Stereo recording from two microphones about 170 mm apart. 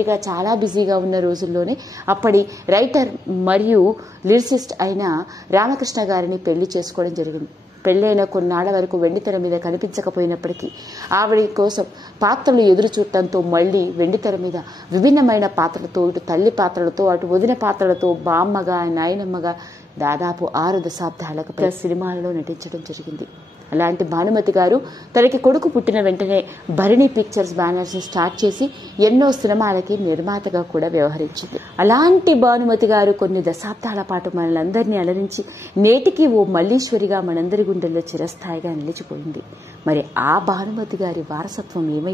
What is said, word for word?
చాలా బిజీగా ఉన్న రోజుల్లోనే అప్పటి రైటర్ మరియు లిరిసిస్ట్ అయిన రామకృష్ణ గారిని పెళ్లి చేసుకోవడం జరిగింది. పెళ్ళైన కొన్నాళ్ల వరకు వెండితెర మీద కనిపించకపోయినప్పటికీ ఆవిడ కోసం పాత్రలు ఎదురు చూడటంతో మళ్లీ వెండితెర మీద విభిన్నమైన పాత్రలతో, ఇటు తల్లి పాత్రలతో అటు వదిన పాత్రలతో, బామ్మగా నాయనమ్మగా దాదాపు ఆరు దశాబ్దాలకు సినిమాలలో నటించడం జరిగింది. అలాంటి భానుమతి గారు తనకి కొడుకు పుట్టిన వెంటనే భరణి పిక్చర్స్ బ్యానర్స్ ని స్టార్ట్ చేసి ఎన్నో సినిమాలకి నిర్మాతగా కూడా వ్యవహరించింది. అలాంటి భానుమతి గారు కొన్ని దశాబ్దాల పాటు మనలందరినీ అలరించి నేటికి ఓ మల్లీశ్వరిగా మనందరి గుండెల్లో చిరస్థాయిగా నిలిచిపోయింది. మరి ఆ భానుమతి గారి వారసత్వం ఏమై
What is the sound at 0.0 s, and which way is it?
A woman's voice, 15° right (ahead or behind).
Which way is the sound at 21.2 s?
15° right (ahead or behind).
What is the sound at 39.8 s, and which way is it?
A woman's voice, 15° right (ahead or behind).